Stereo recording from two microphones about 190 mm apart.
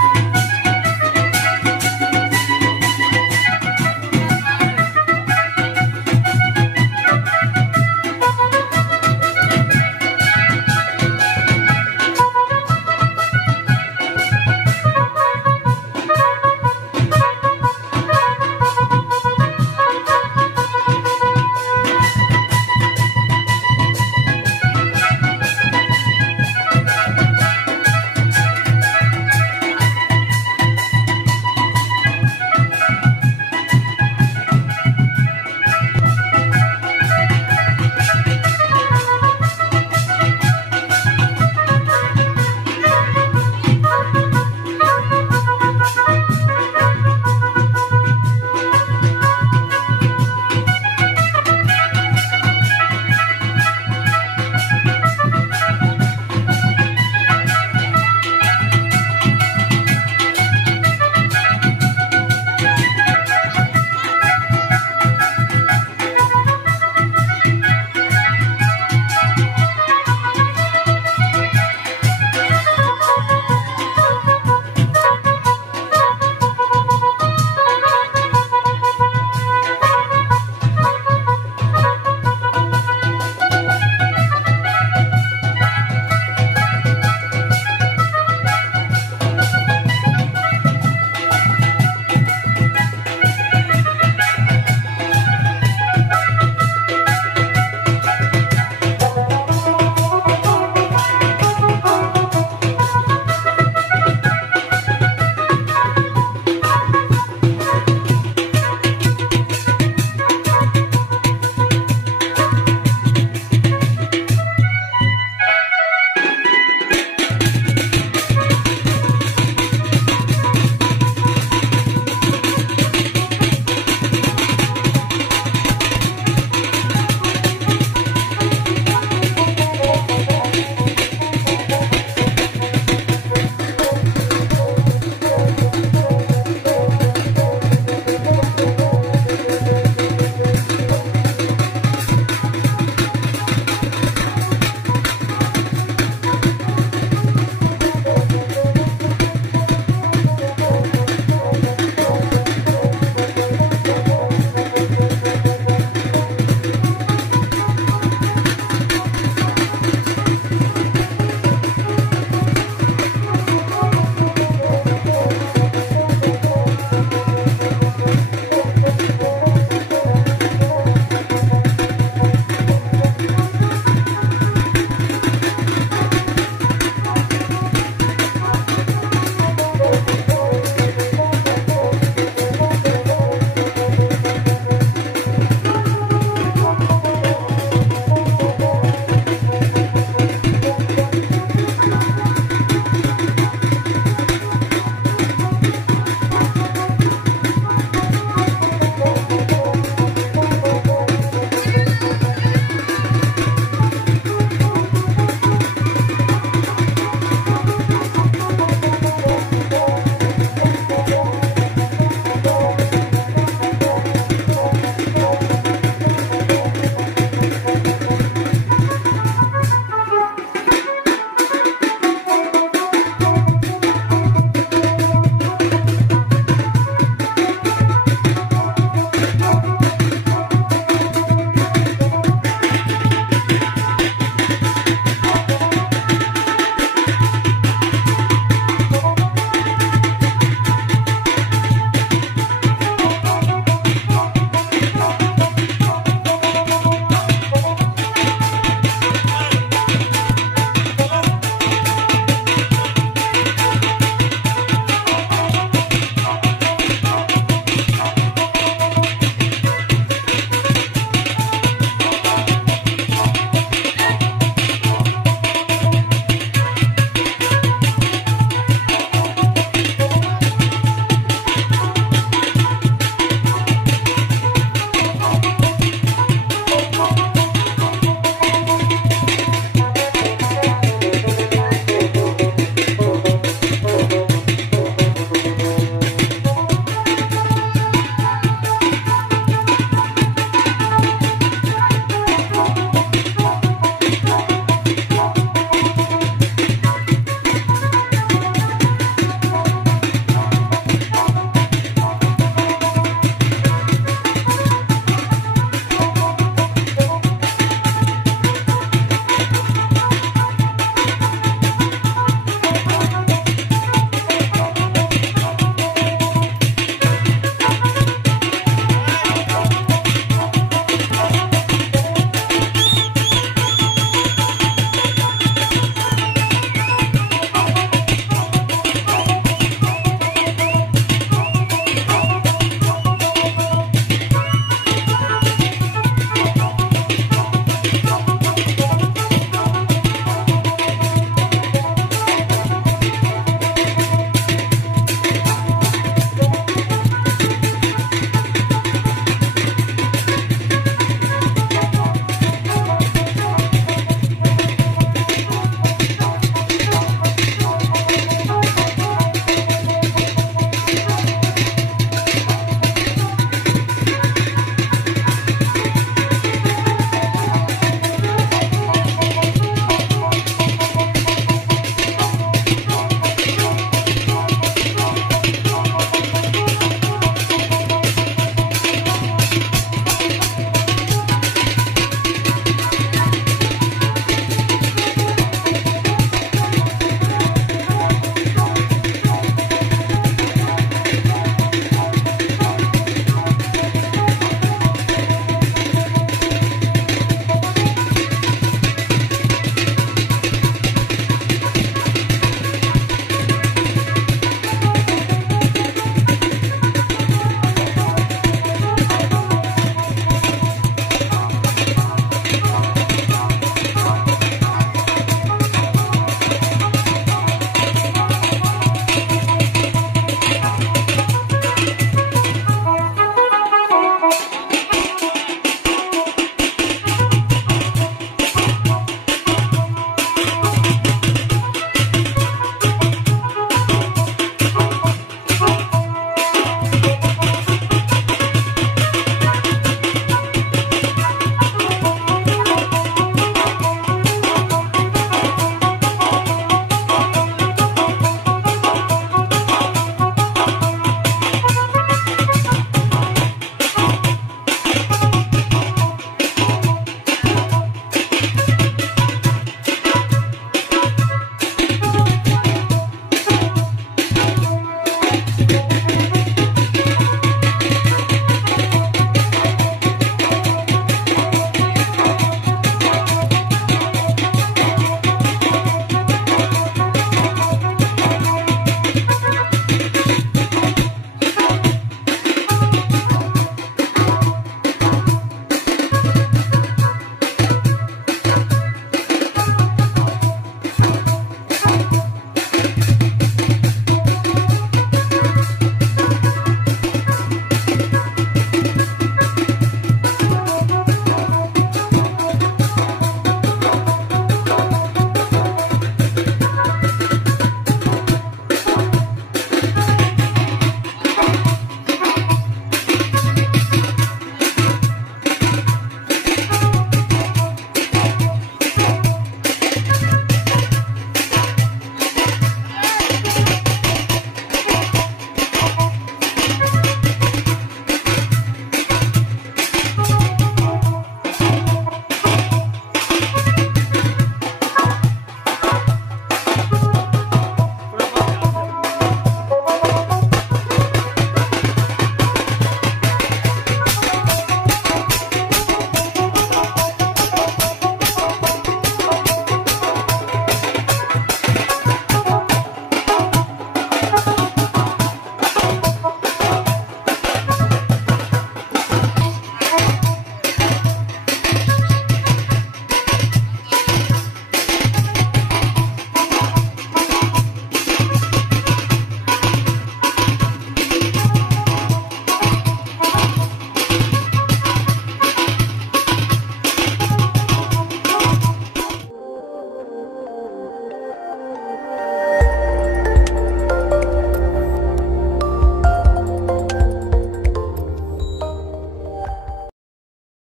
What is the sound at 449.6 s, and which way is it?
Music, 35° left (ahead or behind).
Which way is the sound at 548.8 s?
65° left (ahead or behind).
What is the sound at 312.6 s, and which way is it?
Music, 65° left (ahead or behind).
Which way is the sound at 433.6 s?
35° left (ahead or behind).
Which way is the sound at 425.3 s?
45° left (ahead or behind).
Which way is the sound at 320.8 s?
60° left (ahead or behind).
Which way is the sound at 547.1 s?
50° left (ahead or behind).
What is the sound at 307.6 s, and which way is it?
Music, 65° left (ahead or behind).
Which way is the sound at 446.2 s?
35° left (ahead or behind).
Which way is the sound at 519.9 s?
50° left (ahead or behind).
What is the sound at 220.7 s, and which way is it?
Music, 65° left (ahead or behind).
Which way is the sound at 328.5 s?
55° left (ahead or behind).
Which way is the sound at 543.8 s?
65° left (ahead or behind).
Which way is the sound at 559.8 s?
55° left (ahead or behind).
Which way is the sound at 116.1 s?
60° left (ahead or behind).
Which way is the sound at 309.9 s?
65° left (ahead or behind).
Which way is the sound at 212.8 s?
65° left (ahead or behind).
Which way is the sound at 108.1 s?
45° left (ahead or behind).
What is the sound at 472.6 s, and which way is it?
Music, 60° left (ahead or behind).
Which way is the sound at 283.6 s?
65° left (ahead or behind).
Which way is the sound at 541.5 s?
5° left (ahead or behind).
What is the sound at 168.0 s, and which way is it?
Music, 60° left (ahead or behind).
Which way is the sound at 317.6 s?
60° left (ahead or behind).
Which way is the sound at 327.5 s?
55° left (ahead or behind).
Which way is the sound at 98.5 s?
40° right (ahead or behind).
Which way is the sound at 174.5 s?
65° left (ahead or behind).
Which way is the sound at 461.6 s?
60° left (ahead or behind).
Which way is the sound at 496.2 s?
50° left (ahead or behind).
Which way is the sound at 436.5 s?
35° left (ahead or behind).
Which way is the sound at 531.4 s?
35° left (ahead or behind).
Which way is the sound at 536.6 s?
20° left (ahead or behind).